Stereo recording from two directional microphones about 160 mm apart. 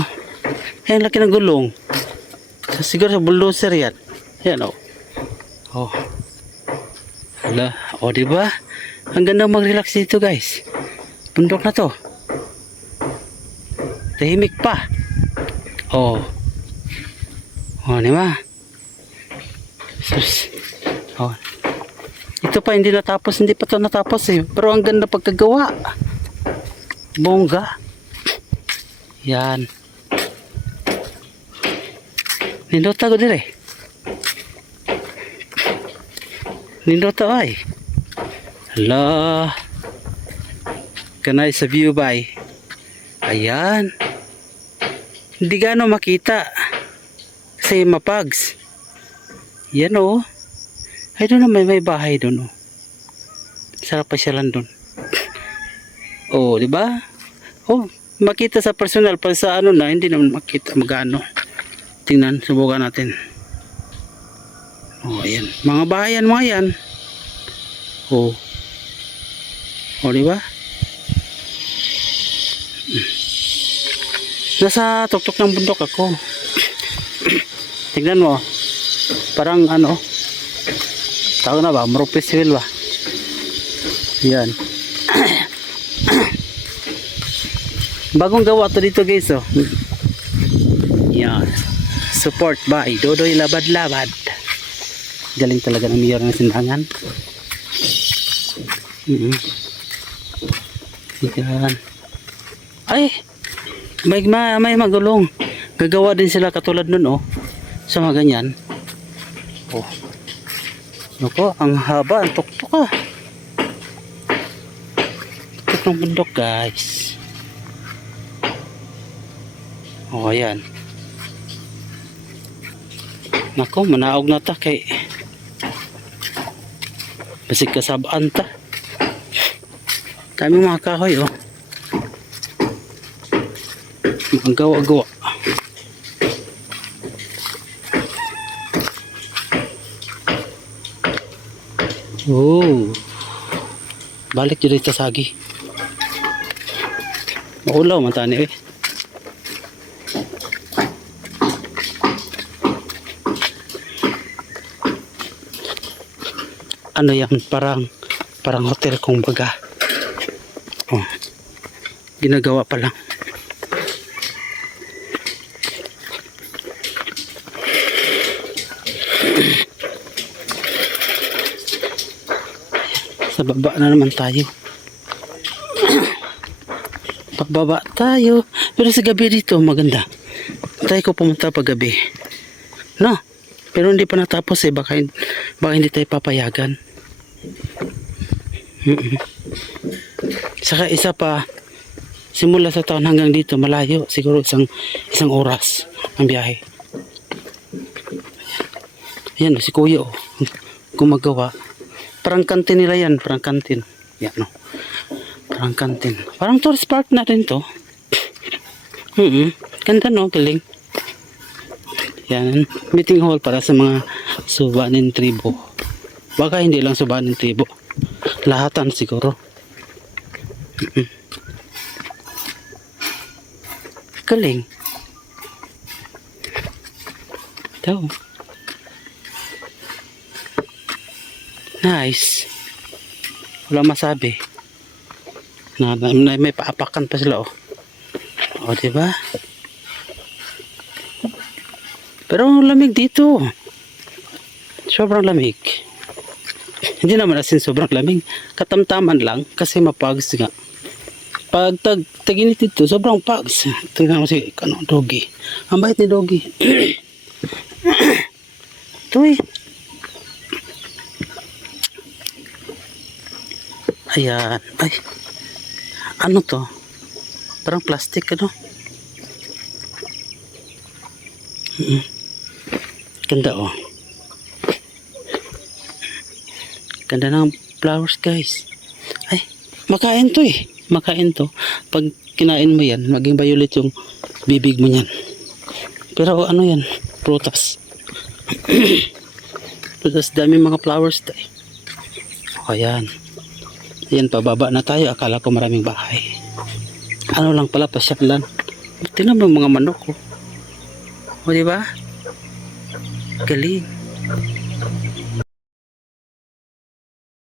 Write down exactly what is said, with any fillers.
Ayan, laki ng gulong. Siguro sa bulldozer yan. Ayan, oh. Oh. Wala. O, diba? Ang ganda mag-relax dito, guys. Bundok na to. Tahimik pa. Oh. Oh, diba? Sus. Oh. Ito pa, hindi natapos. Hindi pa to natapos eh. Pero ang ganda pagkagawa. Bongga. Yan. Nindota ko dire. Nindota ay. Hala. Kanay sa view bay. Ayan. Hindi gano makita. Kasi mapags. Yan o. Oh. Ay doon na may, may bahay doon o. Oh. Sarap pa siya lang doon. Oh, di ba? Oh, makita sa personal. Pag sa ano na, hindi naman makita magano. Tingnan, subukan natin. Oh, ayan. Mga bahayan mga yan. Oh. Oh, di ba? Nasa tuktok ng bundok ako. Tingnan mo. Parang ano. Tawag na ba? Marupis wheel ba? Yan. Bagong gawa to dito guys oh. Yan. Support by Dodoy Labad-Labad. Galing talaga ng mayor ng Sindangan. Mm-hmm. Yan. Ay! May, may magulong. Gagawa din sila katulad nun oh. Sa mga ganyan. Oh. Naku, ang haba, ang tuktok ah. Tuktok ng bundok guys. Oh, ayan. Naku, manaog na ta kay basig kasabaan ta. Kami mga kahoy oh. Ang gawa-gawa. Oh. Balik dito sa sagi. Maulaw man tani eh. Ano yan? Parang parang hotel kung baga. Oh. ginagawa pa lang. Sa baba na naman tayo. Pagbaba tayo. Pero sa gabi dito maganda. Tayo ko pumunta pag gabi. No? Pero hindi pa natapos eh. Baka, baka hindi tayo papayagan. Mm-mm. Saka isa pa, simula sa taon hanggang dito malayo. Siguro isang, isang oras ang biyahe. Ayan si Kuya oh. Gumagawa. Parang kantin nila yan. Parang kantin. Yan no. Parang kantin. Parang tourist park na rin to. Mm-mm. Ganda no. Galing. Yan. Meeting hall para sa mga subanin tribo. Baka hindi lang subanin tribo. Lahatan siguro. Mm-mm. Galing. Ito. Nice. Wala masabi. Na, na, na may paapakan pa sila oh. O diba? Pero lamig dito. Sobrang lamig. Hindi naman asin sobrang lamig. Katamtaman lang kasi mapags nga. Pag tag taginit dito, sobrang pags. Tingnan mo si ano, Doggy. Ang bait ni Doggy. Ito eh. Ayan. Ay. Ano to? Parang plastic ano? Mm-hmm. Ganda oh. Ganda ng flowers guys. Ay. Makain to eh. Makain to. Pag kinain mo yan, maging violet yung bibig mo yan. Pero ano yan? Prutas. Prutas dami mga flowers tayo. O yan. Yan, pababa na tayo. Akala ko maraming bahay. Ano lang pala, pasyalan. Tingnan mo mga manok ko. Oh. O diba? Galing.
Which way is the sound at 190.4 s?
25° right (ahead or behind).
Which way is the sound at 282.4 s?
55° right (ahead or behind).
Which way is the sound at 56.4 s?
20° right (ahead or behind).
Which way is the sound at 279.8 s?
55° right (ahead or behind).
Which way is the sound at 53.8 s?
10° right (ahead or behind).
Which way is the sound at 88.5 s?
15° right (ahead or behind).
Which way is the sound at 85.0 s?
20° right (ahead or behind).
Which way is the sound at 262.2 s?
45° right (ahead or behind).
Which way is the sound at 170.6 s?
90° right.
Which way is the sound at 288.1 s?
30° right (ahead or behind).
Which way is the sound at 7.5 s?
25° right (ahead or behind).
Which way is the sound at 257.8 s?
5° right (ahead or behind).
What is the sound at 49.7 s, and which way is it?
Speech, 10° right (ahead or behind).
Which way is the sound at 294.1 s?
50° right (ahead or behind).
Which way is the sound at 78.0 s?
10° right (ahead or behind).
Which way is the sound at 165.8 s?
30° right (ahead or behind).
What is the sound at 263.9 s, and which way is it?
Speech, 15° right (ahead or behind).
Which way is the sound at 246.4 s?
25° right (ahead or behind).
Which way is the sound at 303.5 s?
15° right (ahead or behind).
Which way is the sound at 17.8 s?
25° right (ahead or behind).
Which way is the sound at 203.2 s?
5° right (ahead or behind).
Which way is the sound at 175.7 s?
30° right (ahead or behind).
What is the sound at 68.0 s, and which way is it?
Speech, 25° left (ahead or behind).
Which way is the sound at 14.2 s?
20° right (ahead or behind).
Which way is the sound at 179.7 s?
40° right (ahead or behind).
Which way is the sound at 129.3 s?
35° right (ahead or behind).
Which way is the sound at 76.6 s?
30° right (ahead or behind).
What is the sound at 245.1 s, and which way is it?
Speech, 25° right (ahead or behind).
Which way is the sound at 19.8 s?
40° right (ahead or behind).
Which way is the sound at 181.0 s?
5° right (ahead or behind).